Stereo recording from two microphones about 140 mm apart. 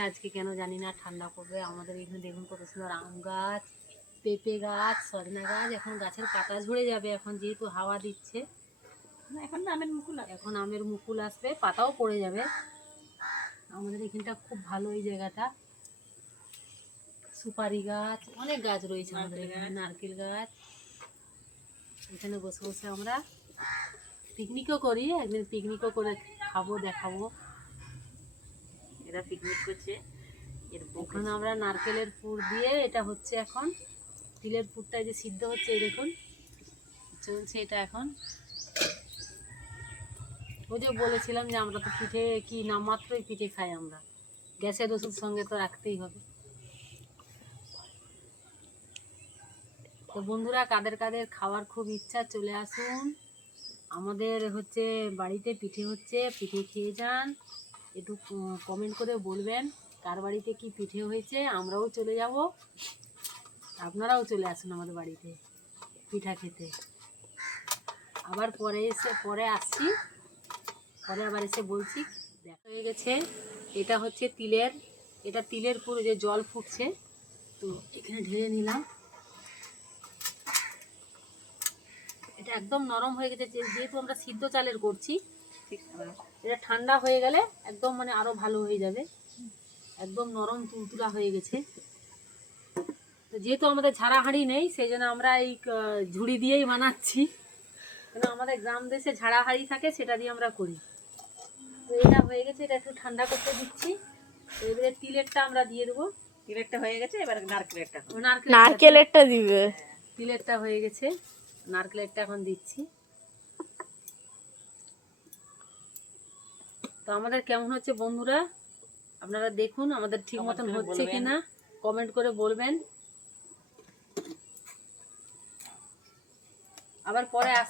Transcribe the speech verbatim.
আজকে কেন জানি না ঠান্ডা পড়বে। আমাদের এখানে দেখুন কত সুন্দর আম গাছ, পেঁপে গাছ, সজনা গাছ। এখন গাছের পাতা ঝরে যাবে এখন যেহেতু হাওয়া দিচ্ছে। এখন আমের মুকুল এখন আমের মুকুল আসবে, পাতাও পড়ে যাবে। আমাদের এখানটা খুব ভালো এই জায়গাটা। সুপারি গাছ, অনেক গাছ রয়েছে আমাদের এখানে, নারকেল গাছ। এখানে বসে বসে আমরা পিকনিকও করি, একদিন পিকনিকও করে খাবো, দেখাবো। এরা পিকনিক করছে। ওখানে আমরা নারকেলের পুর দিয়ে, এটা হচ্ছে এখন তিলের পুরটা যে সিদ্ধ হচ্ছে, এই দেখুন চলছে এটা এখন। ওই যে বলেছিলাম যে আমরা তো পিঠে কি নামমাত্রই পিঠে খাই আমরা, গ্যাসের ওষুধ সঙ্গে তো রাখতেই হবে। তো বন্ধুরা, কাদের কাদের খাওয়ার খুব ইচ্ছা চলে আসুন। আমাদের হচ্ছে বাড়িতে পিঠে হচ্ছে, পিঠে খেয়ে যান। একটু কমেন্ট করে বলবেন কার বাড়িতে কি পিঠে হয়েছে, আমরাও চলে যাব। আপনারাও চলে আসুন আমাদের বাড়িতে পিঠা খেতে। আবার পরে এসে পরে আসছি, পরে আবার এসে বলছি। দেখা হয়ে গেছে, এটা হচ্ছে তিলের, এটা তিলের পুরো যে জল ফুটছে, তো এখানে ঢেলে নিলাম। এটা একদম নরম হয়ে গেছে, যেহেতু আমরা সিদ্ধ চালের করছি। এটা ঠান্ডা হয়ে গেলে একদম মানে আরো ভালো হয়ে যাবে, একদম নরম তুলতুলা হয়ে গেছে। তো যেহেতু আমাদের ঝাড়া হাঁড়ি নেই, সেই জন্য আমরা এই ঝুড়ি দিয়েই বানাচ্ছি। কেন আমাদের গ্রাম দেশে ঝাড়া হাঁড়ি থাকে, সেটা দিয়ে আমরা করি। তো এটা হয়ে গেছে, এটা একটু ঠান্ডা করতে দিচ্ছি। তো এবারে তিলেরটা আমরা দিয়ে দেবো। তিলেরটা হয়ে গেছে, এবার নারকেলেরটা নারকেলেরটা দিবে। তিলেরটা হয়ে গেছে, নারকেলেরটা এখন দিচ্ছি। তো আমাদের কেমন হচ্ছে বন্ধুরা, আপনারা দেখুন আমাদের ঠিক মতন হচ্ছে কিনা, কমেন্ট করে বলবেন। আবার পরে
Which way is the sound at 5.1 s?
65° left (ahead or behind).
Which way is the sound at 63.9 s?
25° right (ahead or behind).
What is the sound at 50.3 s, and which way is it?
Speech, 15° right (ahead or behind).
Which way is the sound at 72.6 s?
25° right (ahead or behind).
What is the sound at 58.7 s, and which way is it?
Speech, 25° right (ahead or behind).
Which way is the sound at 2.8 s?
15° left (ahead or behind).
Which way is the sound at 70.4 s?
30° left (ahead or behind).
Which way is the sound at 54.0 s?
15° right (ahead or behind).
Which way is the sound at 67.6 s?
30° left (ahead or behind).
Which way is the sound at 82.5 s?
20° right (ahead or behind).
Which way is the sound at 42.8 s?
15° right (ahead or behind).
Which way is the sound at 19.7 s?
90° left.